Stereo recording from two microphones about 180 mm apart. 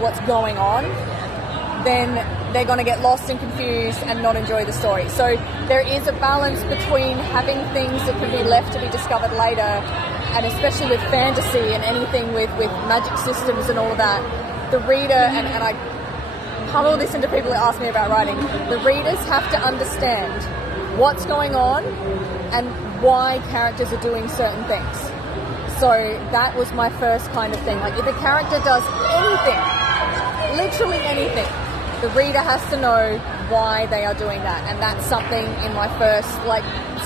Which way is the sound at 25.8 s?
20° left (ahead or behind).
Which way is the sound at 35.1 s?
20° left (ahead or behind).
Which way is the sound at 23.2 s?
20° left (ahead or behind).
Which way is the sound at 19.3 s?
20° left (ahead or behind).